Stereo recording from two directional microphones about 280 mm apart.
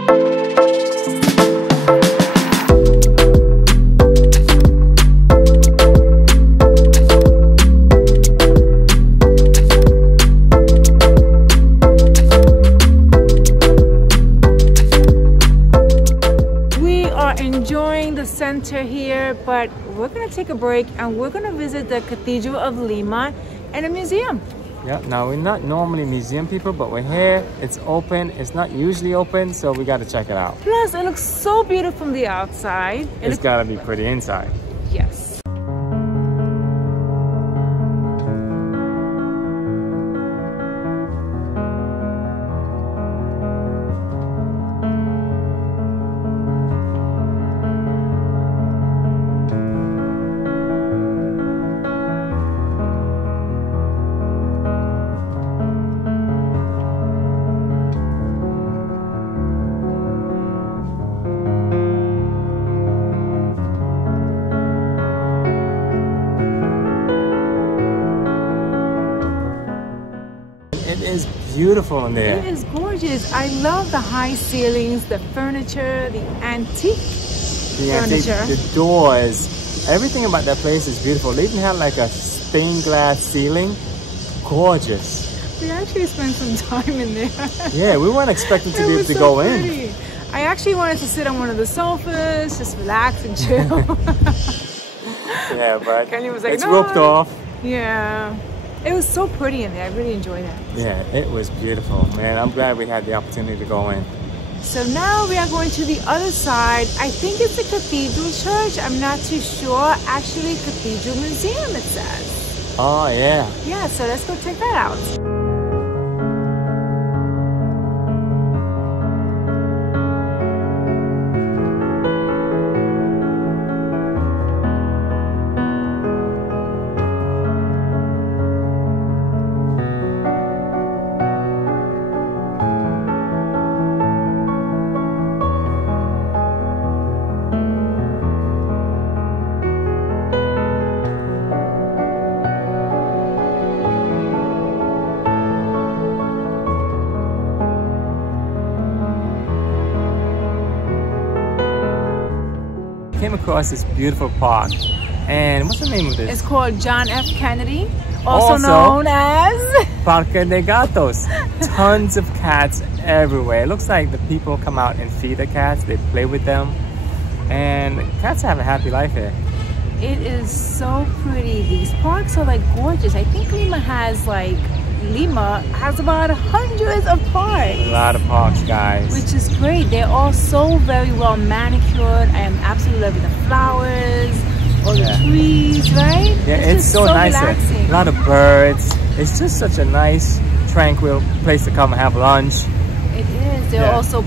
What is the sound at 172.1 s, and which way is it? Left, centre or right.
Speech, centre.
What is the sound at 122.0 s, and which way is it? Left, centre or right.
Music, centre.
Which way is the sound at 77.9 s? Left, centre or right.
Centre.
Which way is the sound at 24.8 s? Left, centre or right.
Centre.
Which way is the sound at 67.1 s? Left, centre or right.
Centre.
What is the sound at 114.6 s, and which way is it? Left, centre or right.
Speech, centre.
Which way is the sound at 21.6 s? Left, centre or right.
Centre.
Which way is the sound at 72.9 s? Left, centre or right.
Centre.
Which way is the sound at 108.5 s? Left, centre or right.
Centre.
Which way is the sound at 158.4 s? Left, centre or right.
Centre.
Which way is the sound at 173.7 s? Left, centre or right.
Centre.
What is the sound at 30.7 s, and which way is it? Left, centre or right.
Speech, centre.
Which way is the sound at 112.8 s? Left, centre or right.
Centre.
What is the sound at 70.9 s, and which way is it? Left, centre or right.
Speech, centre.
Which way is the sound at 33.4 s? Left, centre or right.
Centre.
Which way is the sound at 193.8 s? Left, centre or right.
Centre.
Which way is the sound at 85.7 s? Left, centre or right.
Centre.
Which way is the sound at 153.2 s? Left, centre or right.
Centre.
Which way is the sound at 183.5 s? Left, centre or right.
Centre.